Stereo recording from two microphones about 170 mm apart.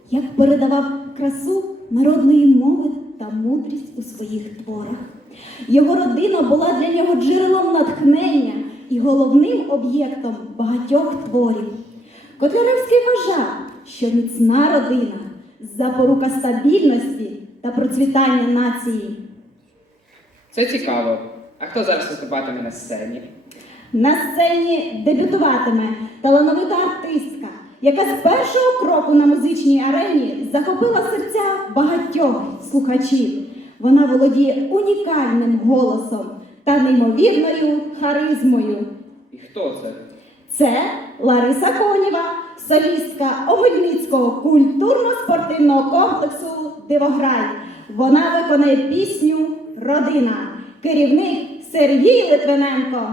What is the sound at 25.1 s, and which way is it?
A woman's voice, 40° left (ahead or behind).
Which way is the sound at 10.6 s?
40° left (ahead or behind).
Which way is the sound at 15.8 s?
40° left (ahead or behind).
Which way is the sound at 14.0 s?
40° left (ahead or behind).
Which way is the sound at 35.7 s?
40° left (ahead or behind).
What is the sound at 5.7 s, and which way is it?
A woman's voice, 40° left (ahead or behind).